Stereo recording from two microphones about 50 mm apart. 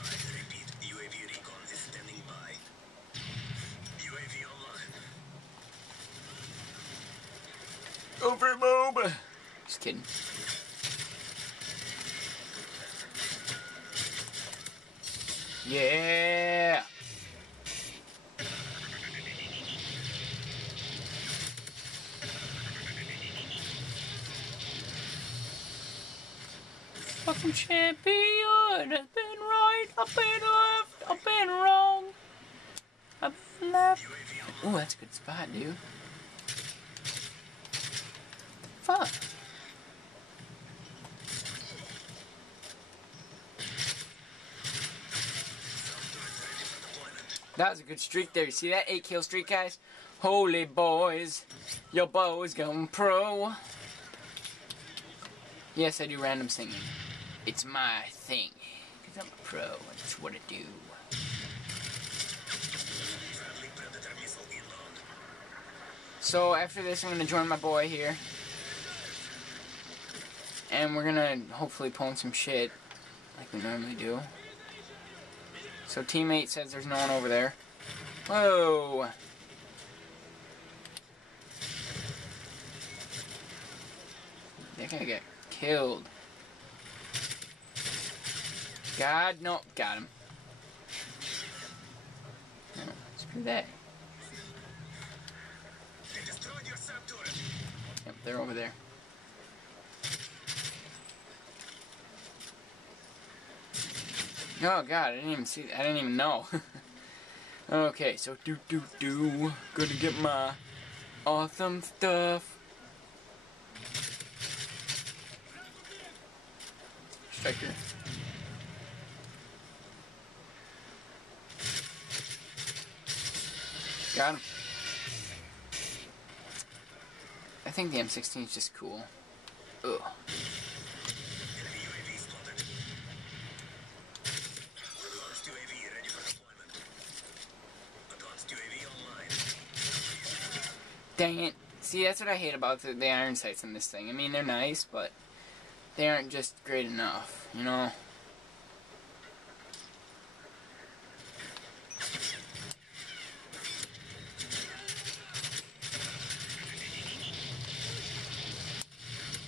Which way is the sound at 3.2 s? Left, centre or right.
Centre.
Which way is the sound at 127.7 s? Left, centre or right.
Left.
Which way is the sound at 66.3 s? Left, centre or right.
Left.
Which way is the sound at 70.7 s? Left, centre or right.
Left.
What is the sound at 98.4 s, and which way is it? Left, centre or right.
Speech, left.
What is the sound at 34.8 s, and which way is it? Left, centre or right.
Speech, left.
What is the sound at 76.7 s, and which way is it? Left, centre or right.
Speech, left.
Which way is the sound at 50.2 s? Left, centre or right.
Left.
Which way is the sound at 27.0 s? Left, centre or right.
Centre.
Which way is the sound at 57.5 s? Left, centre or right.
Left.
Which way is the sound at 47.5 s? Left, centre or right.
Left.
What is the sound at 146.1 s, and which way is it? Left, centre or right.
Speech, left.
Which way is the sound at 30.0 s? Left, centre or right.
Left.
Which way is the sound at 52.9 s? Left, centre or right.
Left.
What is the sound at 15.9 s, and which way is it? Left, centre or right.
Sheep, left.